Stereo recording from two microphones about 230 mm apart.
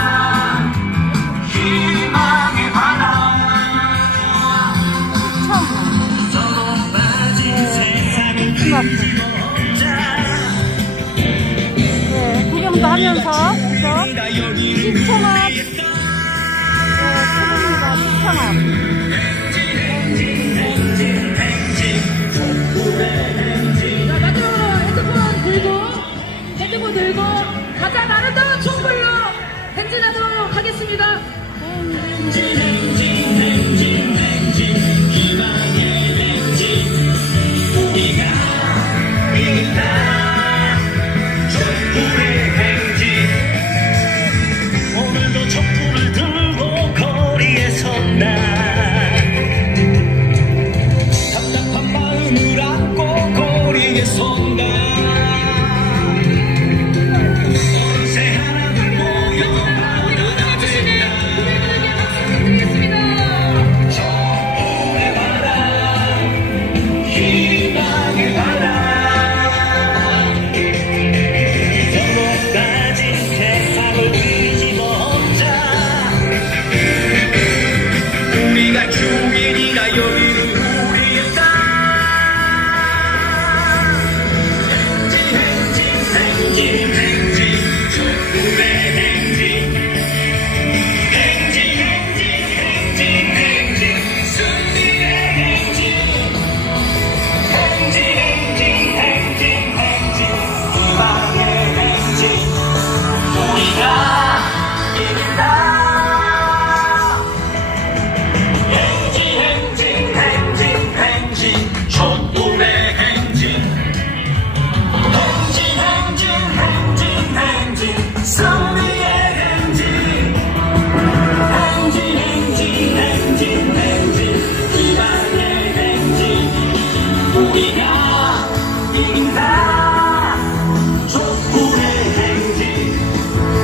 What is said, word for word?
희망의 바람 서로 빠진 세상을 그리고 네, 구경도 하면서 그죠? 시청 앞 네, 푸른이가 시청 앞 들고 가장 아름다운 촛불로 행진하도록 하겠습니다. 행진 행진 행진 행진 희망의 행진 우리가 이긴다. 촛불의 행진 오늘도 촛불을 들고 거리에 선다. 답답한 마음을 안고 거리에 선다.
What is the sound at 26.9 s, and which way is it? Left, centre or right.
Music, centre.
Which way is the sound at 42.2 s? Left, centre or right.
Centre.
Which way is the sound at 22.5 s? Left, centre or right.
Centre.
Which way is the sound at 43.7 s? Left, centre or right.
Centre.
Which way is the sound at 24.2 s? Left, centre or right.
Centre.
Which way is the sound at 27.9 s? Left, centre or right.
Centre.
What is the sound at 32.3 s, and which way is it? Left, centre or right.
Music, centre.